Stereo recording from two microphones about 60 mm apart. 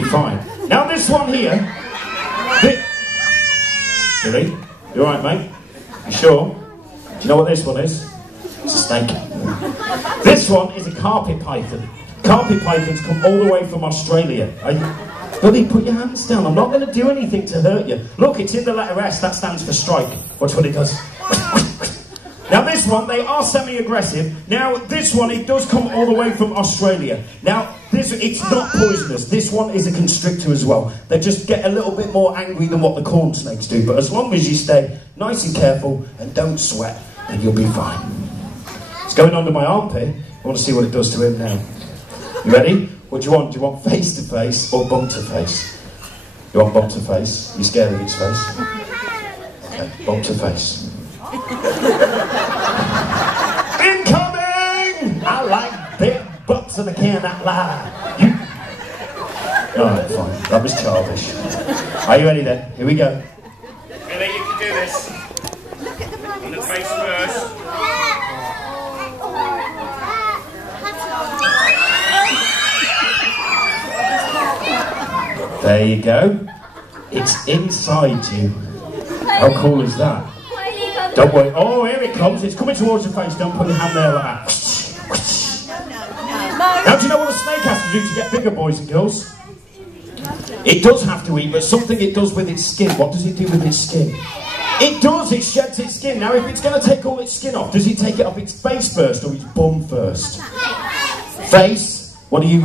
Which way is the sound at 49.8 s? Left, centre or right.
Left.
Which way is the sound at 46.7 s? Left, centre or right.
Left.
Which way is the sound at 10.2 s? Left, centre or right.
Left.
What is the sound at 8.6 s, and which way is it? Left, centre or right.
Chatter, left.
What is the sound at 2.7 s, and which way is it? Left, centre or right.
Baby cry, right.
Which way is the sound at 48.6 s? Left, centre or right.
Right.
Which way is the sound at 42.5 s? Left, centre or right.
Left.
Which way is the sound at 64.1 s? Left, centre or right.
Centre.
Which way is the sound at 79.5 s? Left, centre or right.
Left.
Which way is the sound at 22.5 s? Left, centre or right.
Left.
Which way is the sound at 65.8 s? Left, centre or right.
Centre.